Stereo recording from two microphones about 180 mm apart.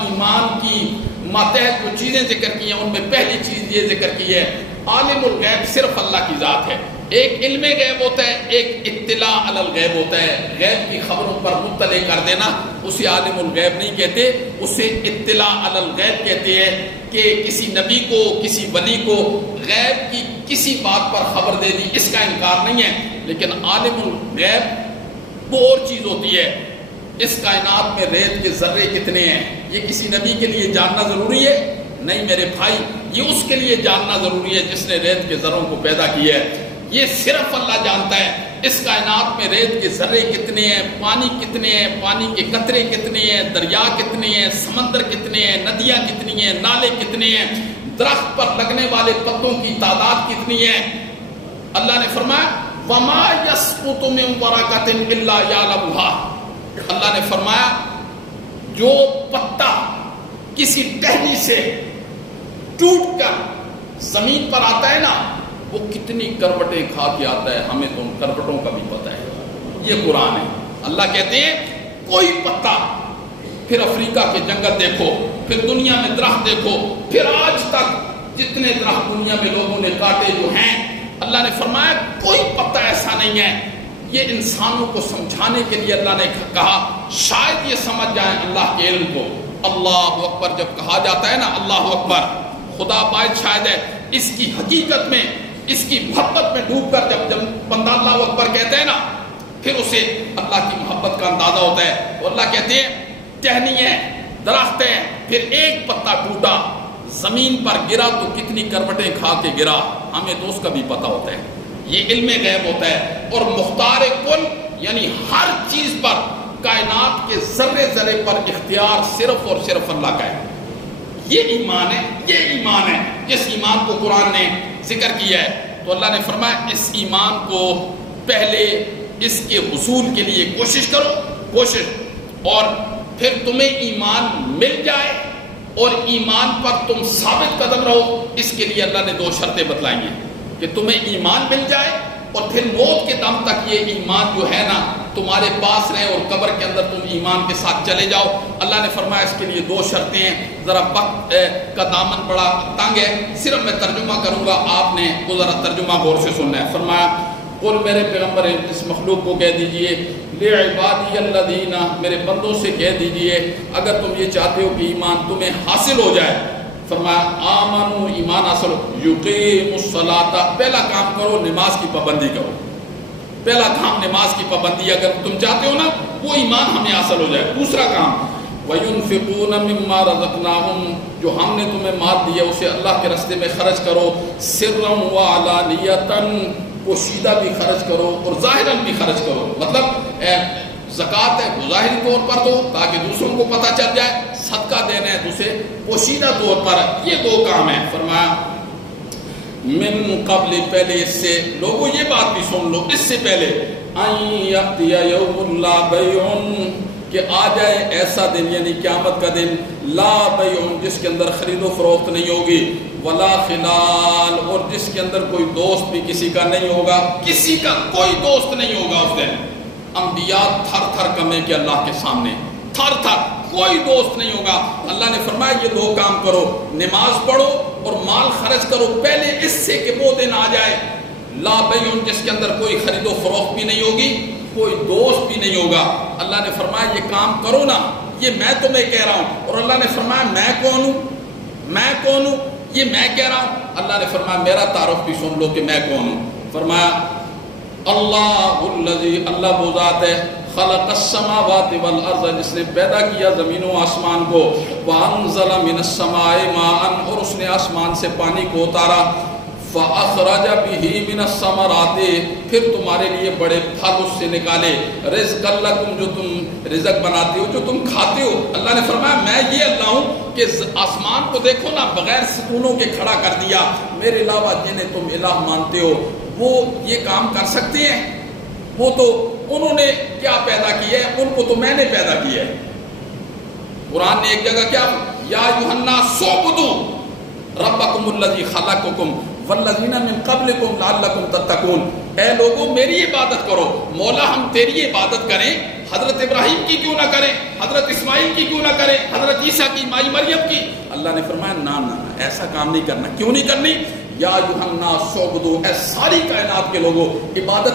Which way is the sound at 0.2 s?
10° left (ahead or behind).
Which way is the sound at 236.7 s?
10° right (ahead or behind).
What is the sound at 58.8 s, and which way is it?
A man's voice, 10° left (ahead or behind).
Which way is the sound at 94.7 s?
15° right (ahead or behind).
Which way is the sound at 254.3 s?
5° right (ahead or behind).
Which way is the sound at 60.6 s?
15° right (ahead or behind).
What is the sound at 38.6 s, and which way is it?
A man's voice, 5° right (ahead or behind).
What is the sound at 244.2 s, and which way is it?
Speech, centre (ahead or behind).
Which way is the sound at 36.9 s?
5° left (ahead or behind).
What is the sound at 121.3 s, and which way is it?
A woman's voice, 5° left (ahead or behind).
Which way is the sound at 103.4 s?
10° right (ahead or behind).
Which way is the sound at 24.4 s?
10° right (ahead or behind).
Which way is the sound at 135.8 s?
5° left (ahead or behind).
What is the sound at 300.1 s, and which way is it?
A man's voice, 10° right (ahead or behind).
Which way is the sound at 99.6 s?
5° left (ahead or behind).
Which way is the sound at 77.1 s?
10° left (ahead or behind).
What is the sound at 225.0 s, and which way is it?
Music, 10° right (ahead or behind).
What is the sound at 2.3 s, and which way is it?
Speech, 5° right (ahead or behind).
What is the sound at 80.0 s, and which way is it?
A man's voice, 10° left (ahead or behind).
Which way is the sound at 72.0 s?
15° right (ahead or behind).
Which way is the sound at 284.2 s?
Centre (ahead or behind).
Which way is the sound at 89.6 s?
Centre (ahead or behind).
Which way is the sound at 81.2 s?
5° right (ahead or behind).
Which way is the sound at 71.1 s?
Centre (ahead or behind).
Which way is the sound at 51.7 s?
10° right (ahead or behind).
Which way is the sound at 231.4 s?
10° right (ahead or behind).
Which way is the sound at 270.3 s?
5° right (ahead or behind).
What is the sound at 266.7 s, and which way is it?
Speech, centre (ahead or behind).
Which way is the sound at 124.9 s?
Centre (ahead or behind).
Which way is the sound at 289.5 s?
15° right (ahead or behind).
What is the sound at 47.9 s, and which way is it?
A man's voice, 5° left (ahead or behind).